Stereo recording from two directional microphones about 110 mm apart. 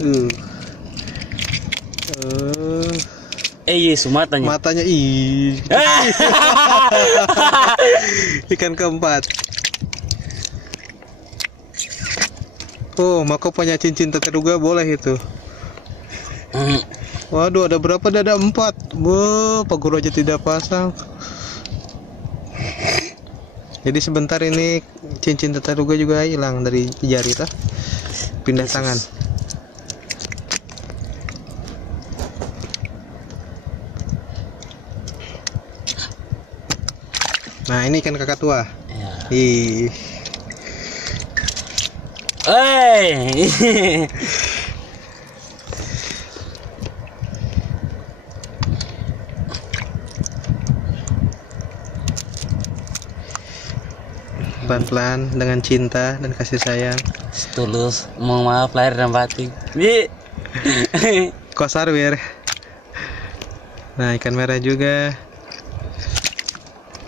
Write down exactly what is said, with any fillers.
Uh. Uh. Eh Yesus matanya. Matanya ih. Ikan keempat. Oh, Mako punya cincin tak terduga, boleh itu. Mm. Waduh, ada berapa? Ada empat. Wow, Pak Guru aja tidak pasang. Jadi sebentar ini cincin tak terduga juga hilang dari jari tah. Pindah Yesus. Tangan. Nah, ini ikan kakak tua. Ya. Ih. Hey. Pelan-pelan dengan cinta dan kasih sayang. Setulus, mohon maaf lahir dan batin. Kosar wir. Nah, ikan merah juga.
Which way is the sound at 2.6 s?
50° left (ahead or behind).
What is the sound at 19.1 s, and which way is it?
Speech, 25° left (ahead or behind).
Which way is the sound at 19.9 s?
55° left (ahead or behind).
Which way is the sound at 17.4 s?
55° left (ahead or behind).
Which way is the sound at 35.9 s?
10° right (ahead or behind).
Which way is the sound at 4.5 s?
35° left (ahead or behind).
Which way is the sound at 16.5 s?
20° right (ahead or behind).